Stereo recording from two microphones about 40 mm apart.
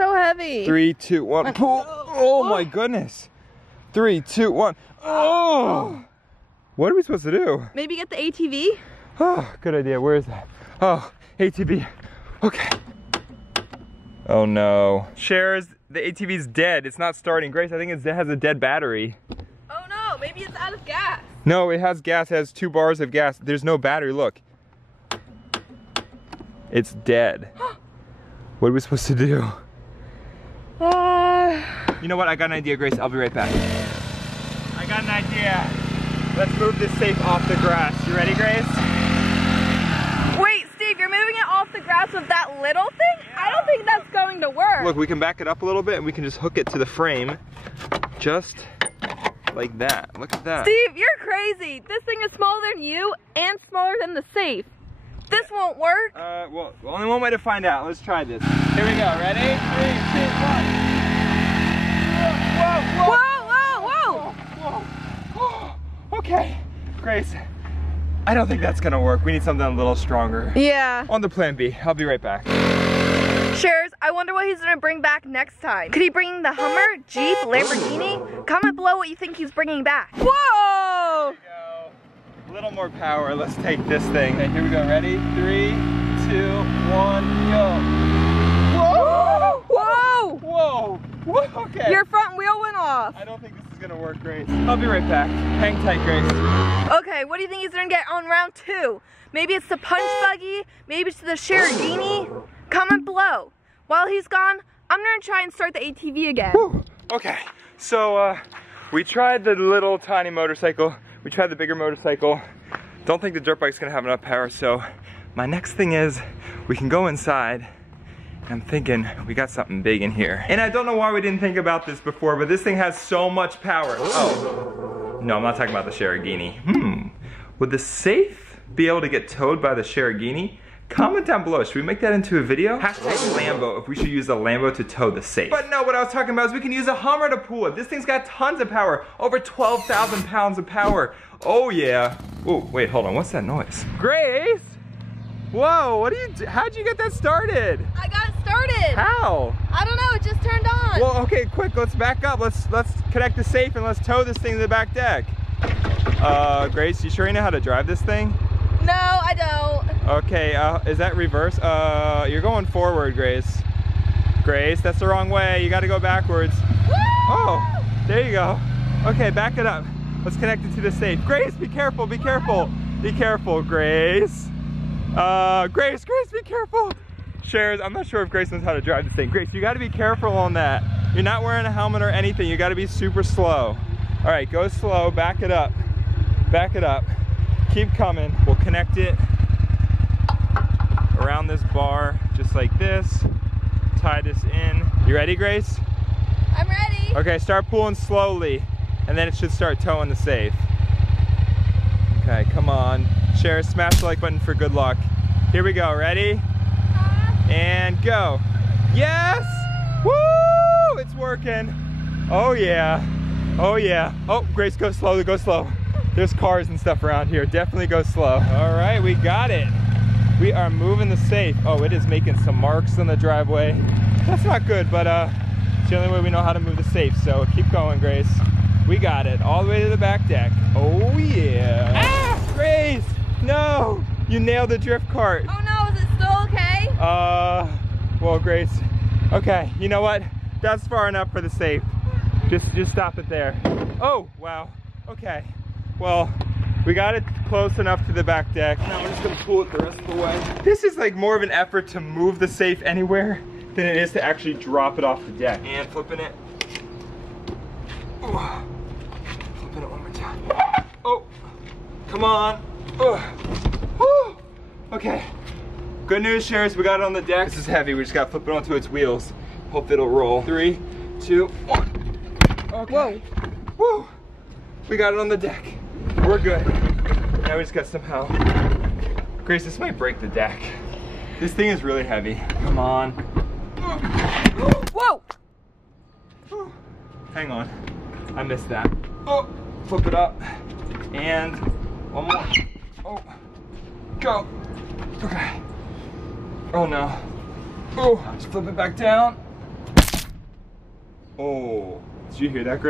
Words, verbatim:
So heavy. Three, two, one, pull. Oh my goodness. Three, two, one. Oh. What are we supposed to do? Maybe get the A T V? Oh, good idea. Where is that? Oh, A T V. Okay. Oh no. Shares, the A T V's dead. It's not starting. Grace, I think it has a dead battery. Oh no, maybe it's out of gas. No, it has gas. It has two bars of gas. There's no battery. Look. It's dead. What are we supposed to do? Uh... You know what? I got an idea, Grace. I'll be right back. I got an idea. Let's move this safe off the grass. You ready, Grace? Wait, Steve, you're moving it off the grass with that little thing? Yeah. I don't think that's going to work. Look, we can back it up a little bit and we can just hook it to the frame. Just like that. Look at that. Steve, you're crazy. This thing is smaller than you and smaller than the safe. This won't work. Uh, well, only one way to find out. Let's try this. Here we go. Ready? Three, two, one. Whoa, whoa, whoa, whoa, whoa. whoa. Okay, Grace. I don't think that's gonna work. We need something a little stronger. Yeah. On to plan B. I'll be right back. Shares, I wonder what he's gonna bring back next time. Could he bring the Hummer, Jeep, Lamborghini? Comment below what you think he's bringing back. Whoa! A little more power. Let's take this thing. Okay, here we go. Ready? Three, two, one, go. Whoa! Whoa! Whoa! Whoa! Okay. Your front wheel went off. I don't think this is gonna work, Grace. I'll be right back. Hang tight, Grace. Okay, what do you think he's gonna get on round two? Maybe it's the punch buggy. Maybe it's the Lamborghini. Comment below. While he's gone, I'm gonna try and start the A T V again. Woo. Okay. So uh, we tried the little tiny motorcycle. We tried the bigger motorcycle. Don't think the dirt bike's gonna have enough power, so my next thing is we can go inside. And I'm thinking we got something big in here. And I don't know why we didn't think about this before, but this thing has so much power. Oh, no, I'm not talking about the Lamborghini. Hmm, would the safe be able to get towed by the Lamborghini? Comment down below, should we make that into a video? Hashtag Lambo, if we should use a Lambo to tow the safe. But no, what I was talking about is we can use a Hummer to pull it. This thing's got tons of power, over twelve thousand pounds of power. Oh yeah. Oh, wait, hold on, what's that noise? Grace? Whoa, what are you, do how'd you get that started? I got it started. How? I don't know, it just turned on. Well, okay, quick, let's back up. Let's, let's connect the safe and let's tow this thing to the back deck. Uh, Grace, you sure you know how to drive this thing? No, I don't. Okay, uh, is that reverse? Uh, you're going forward, Grace. Grace, that's the wrong way. You gotta go backwards. Woo! Oh, there you go. Okay, back it up. Let's connect it to the safe. Grace, be careful, be careful. Be careful, Grace. Uh, Grace, Grace, be careful. Shares, I'm not sure if Grace knows how to drive the thing. Grace, you gotta be careful on that. You're not wearing a helmet or anything. You gotta be super slow. All right, go slow, back it up. Back it up. Keep coming. We'll connect it around this bar, just like this. Tie this in. You ready, Grace? I'm ready. Okay, start pulling slowly, and then it should start towing the safe. Okay, come on. Share, smash the like button for good luck. Here we go, ready? Uh, and go. Yes! Woo! It's working. Oh yeah. Oh yeah. Oh, Grace, go slow, go slow. There's cars and stuff around here. Definitely go slow. All right, we got it. We are moving the safe. Oh, it is making some marks on the driveway. That's not good, but uh, it's the only way we know how to move the safe. So keep going, Grace. We got it all the way to the back deck. Oh yeah. Ah, Grace, no. You nailed the drift cart. Oh no, is it still okay? Uh, well, Grace, okay, you know what? That's far enough for the safe. Just, just stop it there. Oh, wow, okay. Well, we got it close enough to the back deck. Now we're just gonna pull it the rest of the way. This is like more of an effort to move the safe anywhere than it is to actually drop it off the deck. And flipping it. Oh. Flipping it one more time. Oh, come on. Oh. Okay. Good news, Shares, we got it on the deck. This is heavy, we just gotta flip it onto its wheels. Hope it'll roll. Three, two, one. Okay. Whoa. Woo. We got it on the deck. We're good. Now we just got somehow. Grace, this might break the deck. This thing is really heavy. Come on. Whoa! Hang on. I missed that. Oh, flip it up. And one more. Oh, go. Okay. Oh no. Oh, let's flip it back down. Oh, did you hear that, Grace?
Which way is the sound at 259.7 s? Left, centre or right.
Centre.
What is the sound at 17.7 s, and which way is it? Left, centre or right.
Speech, centre.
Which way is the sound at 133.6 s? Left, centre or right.
Centre.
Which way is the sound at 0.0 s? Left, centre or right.
Centre.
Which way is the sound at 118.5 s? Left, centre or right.
Right.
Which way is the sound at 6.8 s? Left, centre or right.
Left.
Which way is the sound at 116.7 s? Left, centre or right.
Centre.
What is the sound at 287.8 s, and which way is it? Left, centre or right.
Vehicle, left.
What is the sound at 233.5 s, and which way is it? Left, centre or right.
Vehicle, centre.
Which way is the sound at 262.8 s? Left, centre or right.
Right.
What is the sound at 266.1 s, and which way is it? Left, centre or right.
Speech, centre.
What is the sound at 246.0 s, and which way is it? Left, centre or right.
Speech, centre.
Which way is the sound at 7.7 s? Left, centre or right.
Left.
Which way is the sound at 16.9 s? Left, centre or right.
Left.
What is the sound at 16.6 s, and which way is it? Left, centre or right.
Speech, left.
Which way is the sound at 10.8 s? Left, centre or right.
Centre.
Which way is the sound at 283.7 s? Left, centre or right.
Centre.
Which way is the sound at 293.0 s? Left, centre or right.
Left.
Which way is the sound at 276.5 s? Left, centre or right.
Centre.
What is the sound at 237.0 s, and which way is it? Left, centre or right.
Speech, centre.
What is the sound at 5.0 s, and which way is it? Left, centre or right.
A woman's voice, left.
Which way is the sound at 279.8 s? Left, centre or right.
Left.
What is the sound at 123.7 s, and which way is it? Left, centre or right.
Speech, centre.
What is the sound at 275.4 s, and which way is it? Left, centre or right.
Speech, centre.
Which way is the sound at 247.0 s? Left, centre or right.
Right.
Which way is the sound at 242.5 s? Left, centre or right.
Right.